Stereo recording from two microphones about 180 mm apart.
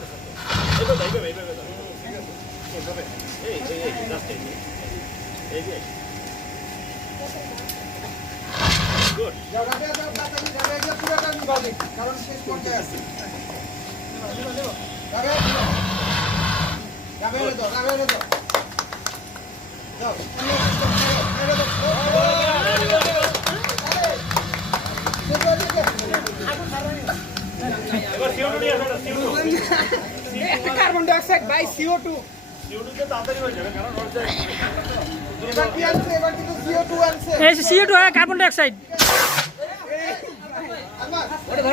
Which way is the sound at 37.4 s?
10° left (ahead or behind).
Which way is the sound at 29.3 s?
60° left (ahead or behind).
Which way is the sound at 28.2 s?
Centre (ahead or behind).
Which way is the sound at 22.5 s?
10° left (ahead or behind).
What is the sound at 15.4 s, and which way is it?
Vehicle, 5° left (ahead or behind).